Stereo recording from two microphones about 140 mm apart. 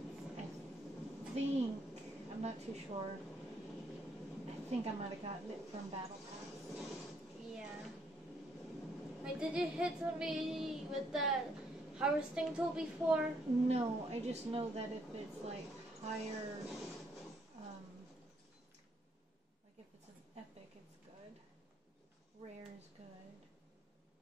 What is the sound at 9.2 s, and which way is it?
A woman's voice, 5° right (ahead or behind).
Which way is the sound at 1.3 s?
50° right (ahead or behind).